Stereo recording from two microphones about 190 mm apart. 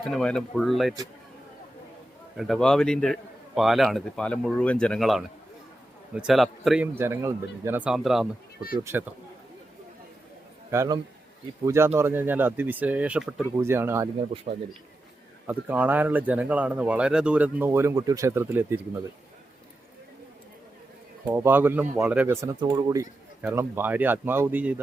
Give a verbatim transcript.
പിന്നെ പാലം ഫുള്ളായിട്ട് ഡബാവലിൻ്റെ പാലമാണിത്. പാലം മുഴുവൻ ജനങ്ങളാണ് എന്ന് വെച്ചാൽ അത്രയും ജനങ്ങളുണ്ട്, ജനസാന്ദ്രമാണ് കൊട്ടിയൂർ ക്ഷേത്രം. കാരണം ഈ പൂജ എന്ന് പറഞ്ഞു കഴിഞ്ഞാൽ അതിവിശേഷപ്പെട്ടൊരു പൂജയാണ് ആലിംഗന പുഷ്പാഞ്ജലി. അത് കാണാനുള്ള ജനങ്ങളാണെന്ന് വളരെ ദൂരത്തു നിന്ന് പോലും കൊട്ടിയൂർ ക്ഷേത്രത്തിൽ എത്തിയിരിക്കുന്നത്. കോപാകുലനും വളരെ വ്യസനത്തോടു കൂടി, കാരണം ഭാര്യ ആത്മാഹുതി ചെയ്ത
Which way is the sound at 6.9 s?
10° right (ahead or behind).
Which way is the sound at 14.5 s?
35° right (ahead or behind).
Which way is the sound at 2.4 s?
Centre (ahead or behind).